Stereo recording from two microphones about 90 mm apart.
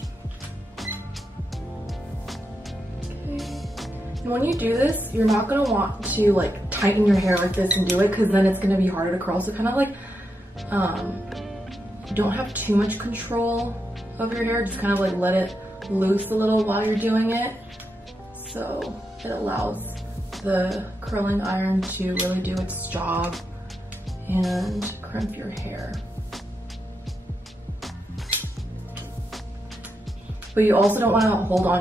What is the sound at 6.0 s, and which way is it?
A woman's voice, 20° right (ahead or behind).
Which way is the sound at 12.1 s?
20° right (ahead or behind).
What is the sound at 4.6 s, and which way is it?
Speech, 20° right (ahead or behind).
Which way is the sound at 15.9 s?
20° right (ahead or behind).